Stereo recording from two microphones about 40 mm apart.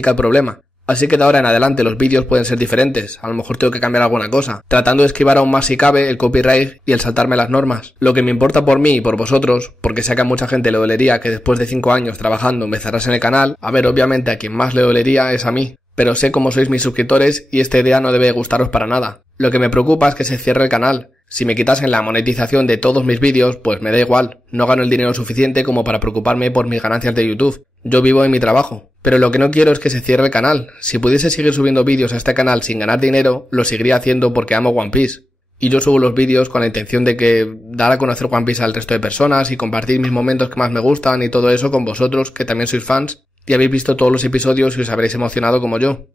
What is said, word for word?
el problema. Así que de ahora en adelante los vídeos pueden ser diferentes, a lo mejor tengo que cambiar alguna cosa, tratando de esquivar aún más si cabe el copyright y el saltarme las normas. Lo que me importa por mí y por vosotros, porque sé que a mucha gente le dolería que después de cinco años trabajando me cerrasen el canal, a ver, obviamente a quien más le dolería es a mí, pero sé cómo sois mis suscriptores y esta idea no debe gustaros para nada. Lo que me preocupa es que se cierre el canal. Si me quitasen la monetización de todos mis vídeos, pues me da igual, no gano el dinero suficiente como para preocuparme por mis ganancias de YouTube. Yo vivo en mi trabajo. Pero lo que no quiero es que se cierre el canal. Si pudiese seguir subiendo vídeos a este canal sin ganar dinero, lo seguiría haciendo porque amo One Piece. Y yo subo los vídeos con la intención de que dar a conocer One Piece al resto de personas y compartir mis momentos que más me gustan y todo eso con vosotros, que también sois fans y habéis visto todos los episodios y os habréis emocionado como yo.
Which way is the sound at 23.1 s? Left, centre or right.
Left.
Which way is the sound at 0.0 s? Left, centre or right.
Left.